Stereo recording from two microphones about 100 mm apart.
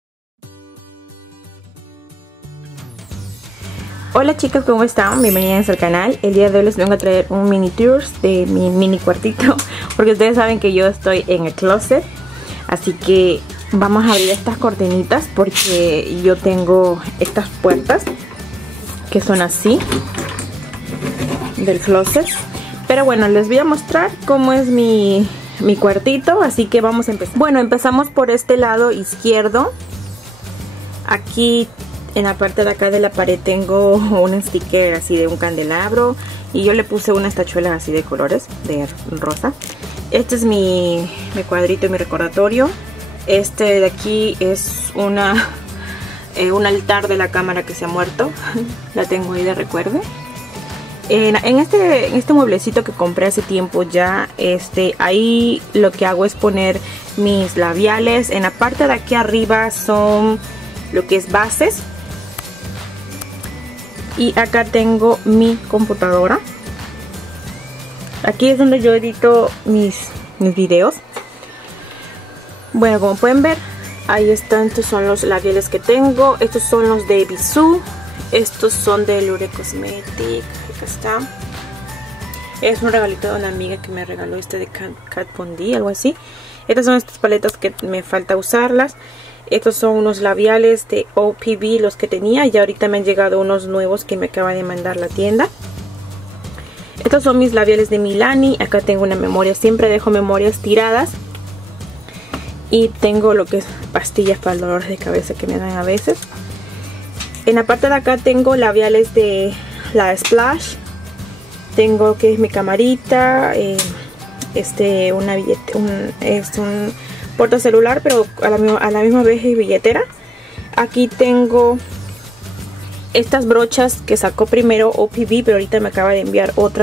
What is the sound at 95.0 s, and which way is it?
Speech, centre (ahead or behind).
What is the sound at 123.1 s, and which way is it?
Speech, 10° right (ahead or behind).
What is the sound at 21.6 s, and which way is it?
A woman's voice, 15° right (ahead or behind).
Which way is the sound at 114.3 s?
Centre (ahead or behind).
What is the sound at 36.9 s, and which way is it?
Speech, 35° right (ahead or behind).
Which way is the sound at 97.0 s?
5° right (ahead or behind).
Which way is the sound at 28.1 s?
30° right (ahead or behind).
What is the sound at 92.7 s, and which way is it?
Speech, 20° right (ahead or behind).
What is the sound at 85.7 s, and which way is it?
Speech, 10° right (ahead or behind).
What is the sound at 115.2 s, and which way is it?
Speech, centre (ahead or behind).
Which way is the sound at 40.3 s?
Centre (ahead or behind).